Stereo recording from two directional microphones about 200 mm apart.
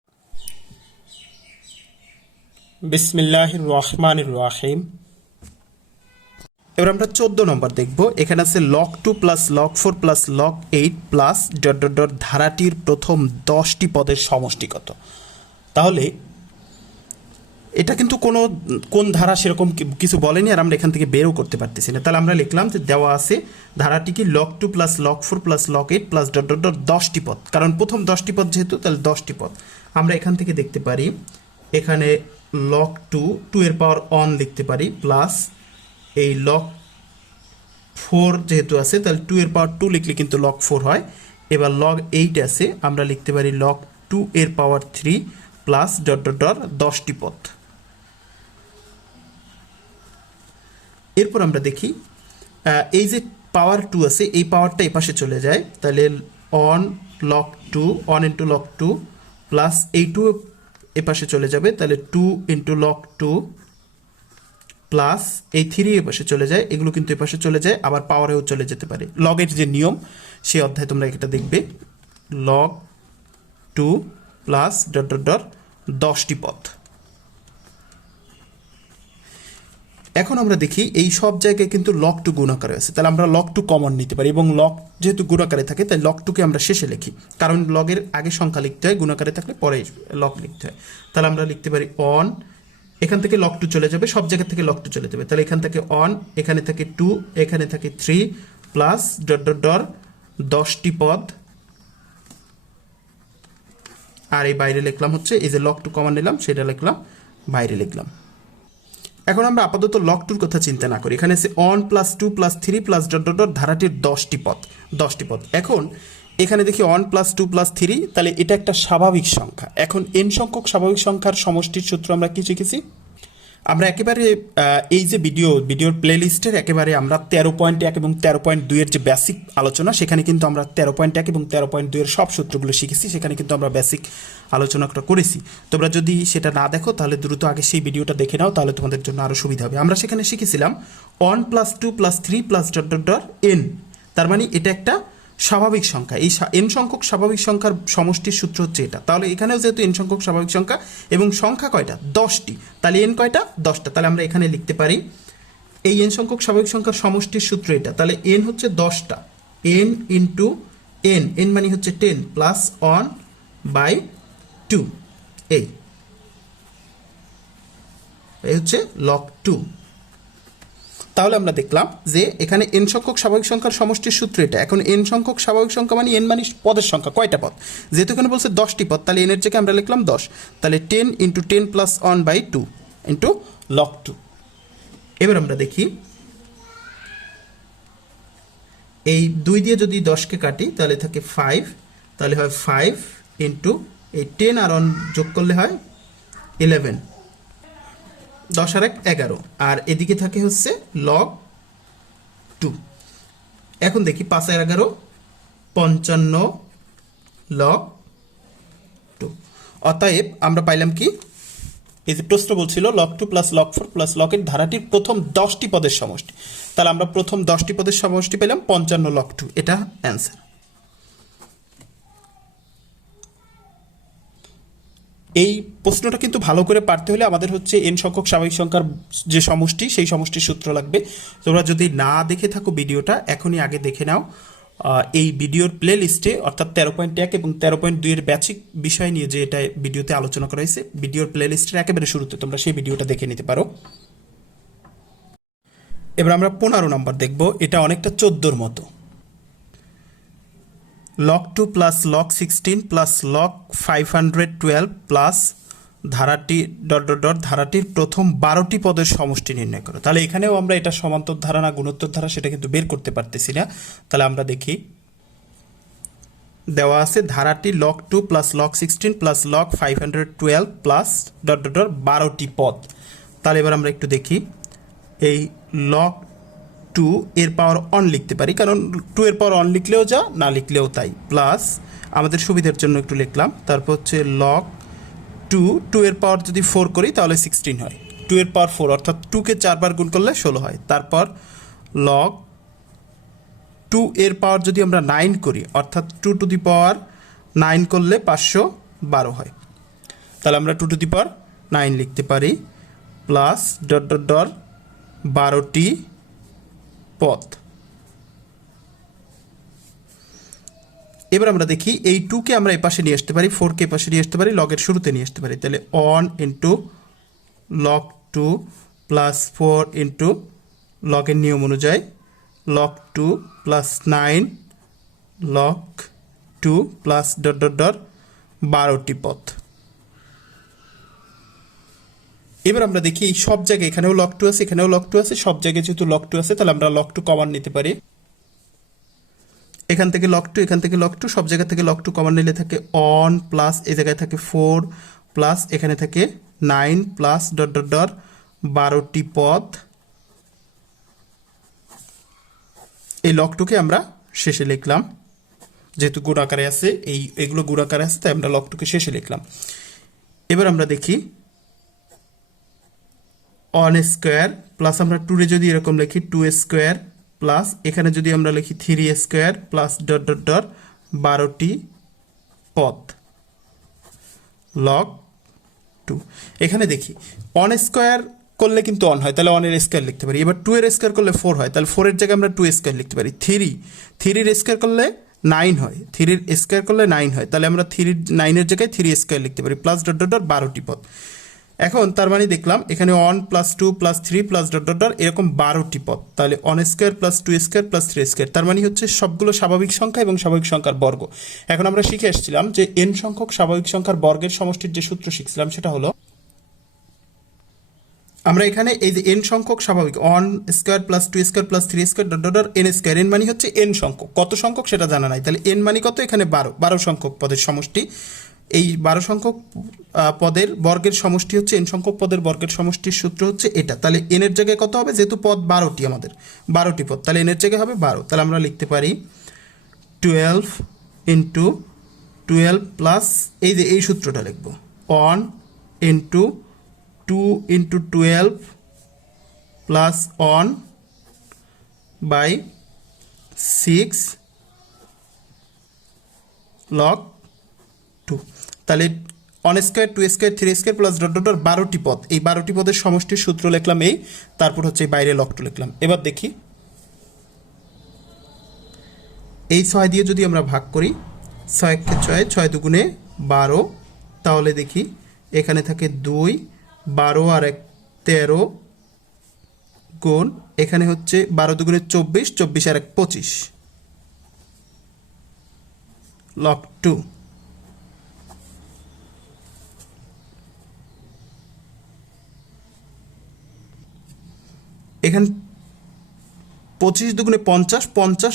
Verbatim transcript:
বিসমিল্লাহির রহমানির রহিম। এবার আমরা চোদ্দ নম্বর দেখব। এখানে আছে log two plus log four plus log eight plus dot dot dot ধারাটির প্রথম দশটি পদের সমষ্টি কত। তাহলে এটা কিন্তু কোনো কোন ধারা সেরকম কিছু বলেনি, আর আমরা এখান থেকে বেরও করতে পারতেছি না। তাহলে আমরা লিখলাম যে দেওয়া আছে ধারাটি কি log two plus log four plus log eight plus dot dot dot দশটি পদ, কারণ প্রথম দশটি পদ যেহেতু তাহলে দশটি পদ। আমরা এখান থেকে দেখতে পারি এখানে লগ টু টু এর পাওয়ার অন লিখতে পারি, প্লাস এই লগ ফোর যেহেতু আছে তাহলে টু এর পাওয়ার টু লিখলে কিন্তু লগ ফোর হয়। এবার লগ এইট আছে, আমরা লিখতে পারি লগ টু এর power three plus dot dot dot দশটি পদ। এরপর আমরা দেখি এই যে পাওয়ার টু আছে এই পাওয়ারটা এই পাশে চলে যায়, তাহলে on log two on into log two plus এই টু এ পাশে চলে যাবে, তাহলে two into log two plus এই থ্রি এ পাশে চলে যায়, এগুলো কিন্তু এ পাশে চলে যায়, আবার পাওয়ারেও চলে যেতে পারে। লগের যে নিয়ম সেই অধ্যায় তোমরা এটা দেখবে। Log two plus dot dot dot দশটি পদ। এখন আমরা দেখি এই সব জায়গায় কিন্তু লগ টু গুণাকারে আছে, তাহলে আমরা লগ টু কমন নিতে পারি, এবং লগ যেহেতু গুণাকারে থাকে তাই লগ টুকে আমরা শেষে লিখি, কারণ লগের আগে সংখ্যা লিখতে হয়, গুণাকারে থাকলে পরে লগ লিখতে হয়। তাহলে আমরা লিখতে পারি অন, এখান থেকে লগ টু চলে যাবে, সব জায়গা থেকে লগ টু চলে যাবে, তাহলে এখান থেকে অন, এখানে থাকে টু, এখানে থাকে three plus dot dot dot দশটি পদ। আর এই বাইরে লিখলাম হচ্ছে এই যে লগ টু কমন নিলাম সেটা লিখলাম, বাইরে লিখলাম। এখন আমরা আপাতত লগ টুর কথা চিন্তা না করি, এখানে আছে on plus two plus three plus dot dot dot ধারাটির দশটি পদ, দশটি পদ। এখন এখানে দেখি one plus two plus three, তাহলে এটা একটা স্বাভাবিক সংখ্যা। এখন এন সংখ্যক স্বাভাবিক সংখ্যার সমষ্টির সূত্র আমরা কি শিখেছি? আমরা একেবারে এই যে ভিডিও ভিডিওর প্লে লিস্টের একেবারে আমরা তেরো পয়েন্ট এক এবং তেরো পয়েন্ট দুইয়ের যে বেসিক আলোচনা, সেখানে কিন্তু আমরা তেরো পয়েন্ট এক এবং তেরো পয়েন্ট দুইয়ের সব সূত্রগুলো শিখেছি, সেখানে কিন্তু আমরা বেসিক আলোচনাটা করেছি। তোমরা যদি সেটা না দেখো তাহলে দ্রুত আগে সেই ভিডিওটা দেখে নাও, তাহলে তোমাদের জন্য আরও সুবিধা হবে। আমরা সেখানে শিখেছিলাম one plus two plus three plus dot dot dot N, তার মানে এটা একটা স্বাভাবিক সংখ্যা। এই এন সংখ্যক স্বাভাবিক সংখ্যার সমষ্টির সূত্র হচ্ছে এটা। তাহলে এখানেও যেহেতু এন সংখ্যক স্বাভাবিক সংখ্যা এবং সংখ্যা কয়টা? দশটি, তাহলে এন কয়টা? দশটা। তাহলে আমরা এখানে লিখতে পারি এই এন সংখ্যক স্বাভাবিক সংখ্যার সমষ্টির সূত্র এটা। তাহলে এন হচ্ছে দশটা, এন ইন্টু এন, এন মানে হচ্ছে ten plus one by two, এই এই হচ্ছে লগ টু। তাহলে আমরা দেখলাম যে এখানে এন সংখ্যক স্বাভাবিক সংখ্যার সমষ্টির সূত্র এটা। এখন এন সংখ্যক স্বাভাবিক সংখ্যা মানে এন মানে পদের সংখ্যা, কয়টা পদ? যেহেতু এখানে বলছে দশটি পদ, তাহলে এনের জায়গায় আমরা লিখলাম দশ, তাহলে ten into ten plus one by two into log two. এবার আমরা দেখি এই দুই দিয়ে যদি দশকে কাটি তাহলে থাকে ফাইভ, তাহলে হয় ফাইভ ইন্টু এই টেন আর ওয়ান যোগ করলে হয় ইলেভেন, দশ আর এক এগারো, আর এদিকে থাকে হচ্ছে লগ টু। এখন দেখি পাঁচ আর এগারো পঞ্চান্ন লগ টু। অতএব আমরা পাইলাম কি, এই যে প্রশ্ন বলছিল log two plus log four plus log eight ধারাটির প্রথম দশটি পদের সমষ্টি, তাহলে আমরা প্রথম দশটি পদের সমষ্টি পেলাম পঞ্চান্ন লগ টু, এটা অ্যান্সার। এই প্রশ্নটা কিন্তু ভালো করে পারতে হলে আমাদের হচ্ছে এন সংখ্যক স্বাভাবিক সংখ্যার যে সমষ্টি সেই সমষ্টির সূত্র লাগবে। তোমরা যদি না দেখে থাকো ভিডিওটা এখনই আগে দেখে নাও, এই ভিডিওর প্লে লিস্টে অর্থাৎ তেরো পয়েন্ট এক এবং তেরো পয়েন্ট দুইয়ের বেসিক বিষয় নিয়ে যে এটা ভিডিওতে আলোচনা করা হয়েছে, ভিডিওর প্লে লিস্টের একেবারে শুরুতে তোমরা সেই ভিডিওটা দেখে নিতে পারো। এবার আমরা পনেরো নম্বর দেখব। এটা অনেকটা চোদ্দোর মতো। Log two plus log sixteen plus log five hundred twelve plus ধারাটি ডট ডট ডট ধারাটির প্রথম বারোটি পদের সমষ্টি নির্ণয় করো। তাহলে এখানেও আমরা এটা সমান্তর ধারা না গুণোত্তর ধারা সেটা কিন্তু বের করতে পারতেছি না। তাহলে আমরা দেখি, দেওয়া আছে ধারাটি log two plus log sixteen plus log five hundred twelve plus dot dot dot বারোটি পদ। তাহলে এবার আমরা একটু দেখি, এই লগ টু এর পাওয়ার অন লিখতে পারি, কারণ টু এর পাওয়ার অন লিখলেও যা, না লিখলেও তাই, প্লাস আমাদের সুবিধার জন্য একটু লিখলাম। তারপর হচ্ছে লগ টু, টু এর পাওয়ার যদি ফোর করি তাহলে সিক্সটিন হয়, টু এর পাওয়ার ফোর অর্থাৎ টুকে চারবার গুণ করলে ষোলো হয়। তারপর লগ টু এর পাওয়ার যদি আমরা নাইন করি অর্থাৎ two to the power nine করলে পাঁচশো বারো হয়। তাহলে আমরা two to the power nine লিখতে পারি, প্লাস ডট ডট ডট বারোটি পদ। এবার আমরা দেখি, এই টুকে আমরা এই পাশে নিয়ে আসতে পারি, ফোরকে এই পাশে নিয়ে আসতে পারি, লগের শুরুতে নিয়ে আসতে পারি। তাহলে on into log two plus four into লগের নিয়ম অনুযায়ী log two plus nine log two plus dot dot dot বারোটি পদ। এবার আমরা দেখি, এই সব জায়গায় এখানেও লগ টু আছে, এখানেও লগ টু আছে, সব জায়গায় যেহেতু লগ টু আছে তাহলে আমরা লগ টু কমন নিতে পারি। এখান থেকে লগ টু, এখান থেকে লগ টু, সব জায়গা থেকে লগ টু কমন নিলে থাকে অন প্লাস এই জায়গায় থাকে ফোর প্লাস এখানে থাকে nine plus dot dot dot বারোটি পদ। এই লগ টুকে আমরা শেষে লিখলাম, যেহেতু গুণ আকারে আছে, এই এগুলো গুণ আকারে আছে তাই আমরা লগ টুকে শেষে লিখলাম। এবার আমরা দেখি, অন স্কোয়ার প্লাস আমরা টুরে যদি এরকম লিখি টু স্কোয়ার প্লাস এখানে যদি আমরা লিখি three square plus dot dot dot বারোটি পদ লগ টু। এখানে দেখি অন স্কোয়ার করলে কিন্তু অন হয়, তাহলে অনের স্কোয়ার লিখতে পারি। এবার টু এর স্কোয়ার করলে ফোর হয়, তাহলে ফোরের জায়গায় আমরা টু স্কোয়ার লিখতে পারি। থ্রি, থ্রির স্কোয়ার করলে নাইন হয়, থ্রির স্কোয়ার করলে নাইন হয়, তাহলে আমরা থ্রির নাইনের জায়গায় থ্রি স্কোয়ার লিখতে পারি প্লাস ডট ডট ডট বারোটি পদ। এখন তার মানে দেখলাম এখানে one plus two plus three plus dot dot dot এরকম বারোটি পদ। তাহলে one square plus two square plus three square, তার মানে হচ্ছে সবগুলো স্বাভাবিক সংখ্যা এবং স্বাভাবিক সংখ্যার বর্গ। এখন আমরা শিখে এসেছিলাম যে এন সংখ্যক স্বাভাবিক সংখ্যার বর্গের সমষ্টির যে সূত্র শিখছিলাম সেটা হলো, আমরা এখানে এই যে এন সংখ্যক স্বাভাবিক one square plus two square plus three square dot dot dot N square, N মানে হচ্ছে এন সংখ্যক, কত সংখ্যক সেটা জানা নাই, তাহলে এন মানে কত, এখানে বারো, বারো সংখ্যক পদের সমষ্টি। এই বারো সংখ্যক পদের বর্গের সমষ্টি হচ্ছে এন সংখ্যক পদের বর্গের সমষ্টির সূত্র হচ্ছে এটা। তাহলে এন এর জায়গায় কত হবে, যেহেতু পদ বারোটি, আমাদের বারোটি পদ, তাহলে এন এর জায়গায় হবে বারো। তাহলে আমরা লিখতে পারি টুয়েলভ ইন্টু টুয়েলভ প্লাস এই যে এই সূত্রটা লিখবো one into two into twelve plus one by six log two. তাহলে one square two square three square plus dot dot dot বারোটি পদ, এই বারোটি পদের সমষ্টির সূত্র লিখলাম এই, তারপর হচ্ছে বাইরে লগ টু লিখলাম। এবার দেখি, এই ছয় দিয়ে যদি আমরা ভাগ করি, ছয় একে ছয়, ছয় দুগুণে বারো, তাহলে দেখি এখানে থাকে দুই, বারো আর এক তেরো গুণ এখানে হচ্ছে বারো দুগুণে চব্বিশ, চব্বিশ আর এক পঁচিশ লগ টু। এখানে পঁচিশ দুগুণে পঞ্চাশ, পঞ্চাশ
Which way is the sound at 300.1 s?
40° right (ahead or behind).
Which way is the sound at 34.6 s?
60° right (ahead or behind).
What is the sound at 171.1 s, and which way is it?
Speech, 40° right (ahead or behind).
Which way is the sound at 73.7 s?
45° right (ahead or behind).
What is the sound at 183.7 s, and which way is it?
Speech, 30° right (ahead or behind).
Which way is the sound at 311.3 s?
50° right (ahead or behind).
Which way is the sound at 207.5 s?
50° right (ahead or behind).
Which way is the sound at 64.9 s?
45° right (ahead or behind).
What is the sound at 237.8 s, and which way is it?
Speech, 35° right (ahead or behind).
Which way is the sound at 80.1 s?
50° right (ahead or behind).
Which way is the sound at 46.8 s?
50° right (ahead or behind).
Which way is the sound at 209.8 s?
45° right (ahead or behind).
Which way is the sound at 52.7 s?
50° right (ahead or behind).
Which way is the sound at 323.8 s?
45° right (ahead or behind).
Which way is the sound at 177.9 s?
50° right (ahead or behind).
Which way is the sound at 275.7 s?
75° right (ahead or behind).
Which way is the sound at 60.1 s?
50° right (ahead or behind).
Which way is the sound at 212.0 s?
35° right (ahead or behind).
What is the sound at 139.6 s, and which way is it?
Speech, 45° right (ahead or behind).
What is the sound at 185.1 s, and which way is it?
Speech, 55° right (ahead or behind).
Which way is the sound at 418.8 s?
55° right (ahead or behind).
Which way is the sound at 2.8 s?
30° right (ahead or behind).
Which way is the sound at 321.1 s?
50° right (ahead or behind).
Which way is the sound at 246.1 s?
50° right (ahead or behind).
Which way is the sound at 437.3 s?
45° right (ahead or behind).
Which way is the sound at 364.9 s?
65° right (ahead or behind).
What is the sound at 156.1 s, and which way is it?
Speech, 50° right (ahead or behind).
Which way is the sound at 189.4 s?
55° right (ahead or behind).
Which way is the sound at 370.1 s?
75° right (ahead or behind).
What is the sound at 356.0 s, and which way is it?
Speech, 50° right (ahead or behind).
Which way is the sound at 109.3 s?
50° right (ahead or behind).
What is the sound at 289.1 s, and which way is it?
Speech, 50° right (ahead or behind).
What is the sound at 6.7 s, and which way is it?
Speech, 50° right (ahead or behind).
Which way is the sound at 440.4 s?
50° right (ahead or behind).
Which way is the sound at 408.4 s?
55° right (ahead or behind).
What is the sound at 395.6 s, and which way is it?
Speech, 50° right (ahead or behind).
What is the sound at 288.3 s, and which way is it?
Speech, 35° right (ahead or behind).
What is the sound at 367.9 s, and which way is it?
Speech, 50° right (ahead or behind).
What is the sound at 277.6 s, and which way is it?
Speech, 60° right (ahead or behind).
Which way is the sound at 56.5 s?
50° right (ahead or behind).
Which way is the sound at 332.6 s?
40° right (ahead or behind).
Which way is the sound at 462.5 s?
65° right (ahead or behind).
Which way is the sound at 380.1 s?
50° right (ahead or behind).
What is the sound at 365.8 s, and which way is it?
Speech, 50° right (ahead or behind).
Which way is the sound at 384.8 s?
45° right (ahead or behind).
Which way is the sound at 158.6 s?
55° right (ahead or behind).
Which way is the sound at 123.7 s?
45° right (ahead or behind).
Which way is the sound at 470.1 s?
60° right (ahead or behind).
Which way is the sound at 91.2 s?
55° right (ahead or behind).